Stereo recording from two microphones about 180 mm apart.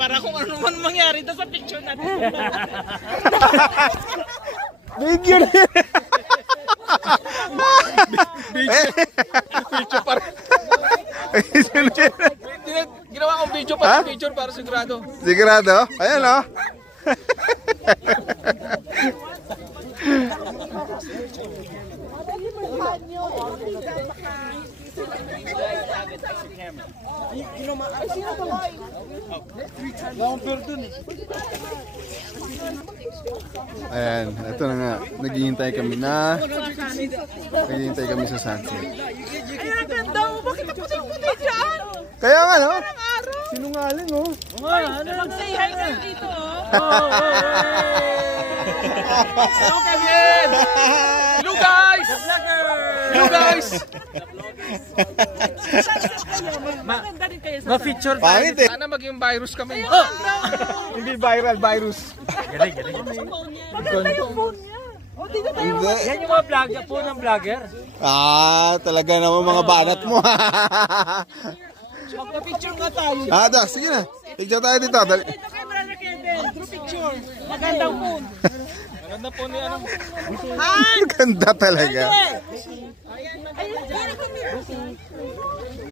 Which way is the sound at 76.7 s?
45° right (ahead or behind).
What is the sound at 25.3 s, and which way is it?
Chatter, 55° right (ahead or behind).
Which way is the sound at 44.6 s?
10° right (ahead or behind).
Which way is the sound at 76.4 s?
35° right (ahead or behind).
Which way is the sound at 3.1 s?
15° right (ahead or behind).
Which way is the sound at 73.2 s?
40° right (ahead or behind).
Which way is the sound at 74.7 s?
20° right (ahead or behind).